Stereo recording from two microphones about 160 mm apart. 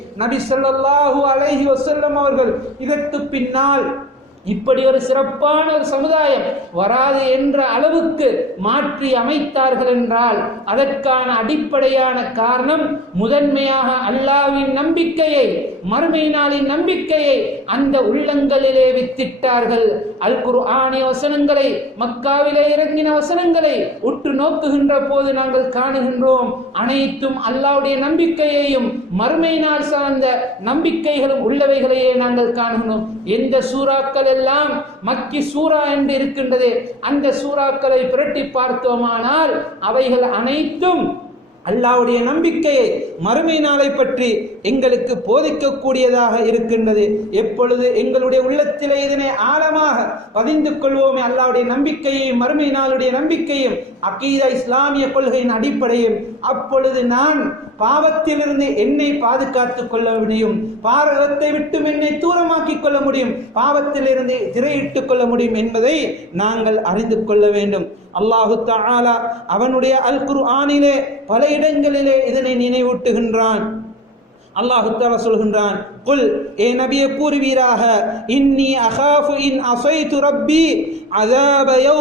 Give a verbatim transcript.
நபி ஸல்லல்லாஹு அலைஹி வஸல்லம் அவர்கள் இதற்கு பின்னால் இப்படி ஒரு சிறப்பான ஒரு சமுதாயம் வராது என்ற அளவுக்கு மாற்றி அமைத்தார்கள் என்றால் அதற்கான அடிப்படையான காரணம் முதன்மையாக அல்லாஹ்வின் நம்பிக்கையை, மறுமை நாளின் நம்பிக்கையை அந்த உள்ளங்களிலே வித்திட்டார்கள். அல் குர்ஆனிய வசனங்களை, மக்காவிலே இறங்கின வசனங்களை உற்று நோக்குகின்ற போது நாங்கள் காணுகின்றோம், அனைத்தும் அல்லாஹ்வுடைய நம்பிக்கையையும் மறுமை நாள் சார்ந்த நம்பிக்கைகளும் உள்ளவைகளையே நாங்கள் காணுகின்றோம். எந்த சூறாக்கள் எல்லாம் மக்கி சூரா என்று இருக்கின்றது, அந்த சூறாக்களை புரட்டி பார்த்தோமானால் அவைகள் அனைத்தும் அல்லாஹ்வுடைய நம்பிக்கையை, மறுமை நாளை பற்றி எங்களுக்கு போதிக்கக்கூடியதாக இருக்கின்றது. எப்பொழுது எங்களுடைய உள்ளத்திலே இதனை ஆழமாக பதிந்து கொள்வோமே, அல்லாஹ்வுடைய நம்பிக்கையையும் மறுமை நாளுடைய நம்பிக்கையும் அகீதா இஸ்லாமிய கொள்கையின் அடிப்படையும், அப்பொழுது நான் பாவத்திலிருந்து என்னை பாதுகாத்துக் கொள்ள முடியும், பாவத்தை விட்டு என்னை தூரமாக்கிக் கொள்ள முடியும், பாவத்திலிருந்து திரையிட்டுக் கொள்ள முடியும் என்பதை நாங்கள் அறிந்து கொள்ள வேண்டும். அல்லாஹு தஆலா அவனுடைய அல் குர்ஆனிலே பல இடங்களிலே இதனை நினைவூட்டுகின்றான். அல்லாஹு தஆலா சொல்கின்றான், குல், ஏ நபியே கூறுவீராக, இன்னி அகாஃபு இன் அஸைது ரப்பி அஸாப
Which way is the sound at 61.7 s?
40° right (ahead or behind).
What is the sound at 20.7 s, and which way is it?
A man's voice, 40° right (ahead or behind).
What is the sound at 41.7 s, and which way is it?
A man's voice, 40° right (ahead or behind).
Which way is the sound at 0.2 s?
40° right (ahead or behind).